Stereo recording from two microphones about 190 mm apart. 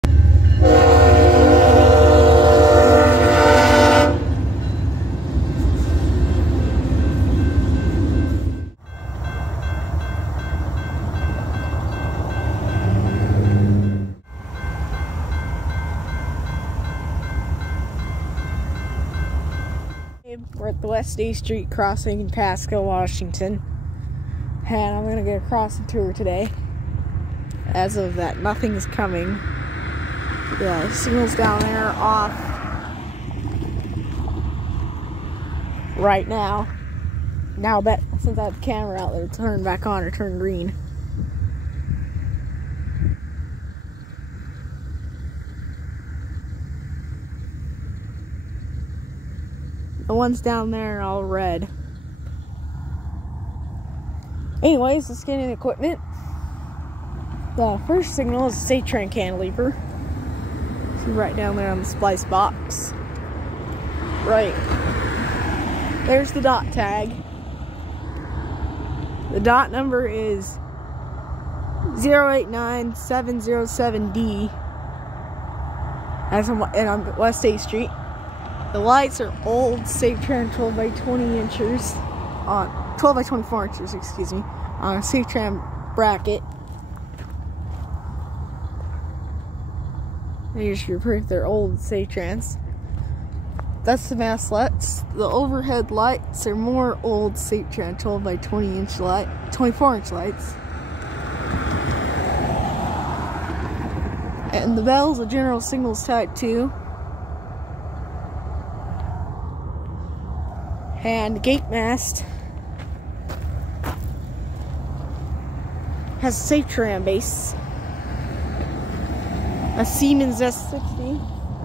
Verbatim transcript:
We're at the West A Street crossing in Pasco, Washington, and I'm gonna get a crossing tour today. As of that, nothing is coming. Yeah, the signal's down there off right now. Now, bet since I have the camera out, that it's turned back on or turned green. The ones down there are all red. Anyways, let's get in the equipment. The first signal is a Satran cantilever. See right down there on the splice box. Right. There's the dot tag. The dot number is zero eight nine seven zero seven D. That's on, and on West A Street. The lights are old Satran twelve by twenty inches, on twelve by twenty-four inches, excuse me, on a Satran bracket. There's your proof they're old Satrans. That's the mast lights. The overhead lights are more old Satran twelve by twenty inch light, twenty-four inch lights. And the bells are General Signals Type two. And gate mast has a Satran base, a Siemens S sixty.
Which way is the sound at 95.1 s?
20° right (ahead or behind).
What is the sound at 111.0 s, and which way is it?
A woman's voice, centre (ahead or behind).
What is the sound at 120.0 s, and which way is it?
Speech, centre (ahead or behind).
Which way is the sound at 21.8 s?
20° left (ahead or behind).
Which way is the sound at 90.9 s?
20° left (ahead or behind).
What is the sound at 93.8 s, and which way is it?
Speech, 5° right (ahead or behind).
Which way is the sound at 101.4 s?
85° left.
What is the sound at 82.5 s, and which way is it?
Speech, 15° right (ahead or behind).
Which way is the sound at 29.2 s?
80° left.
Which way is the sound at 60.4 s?
80° left.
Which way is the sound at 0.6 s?
60° right (ahead or behind).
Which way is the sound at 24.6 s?
25° left (ahead or behind).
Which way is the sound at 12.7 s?
45° left (ahead or behind).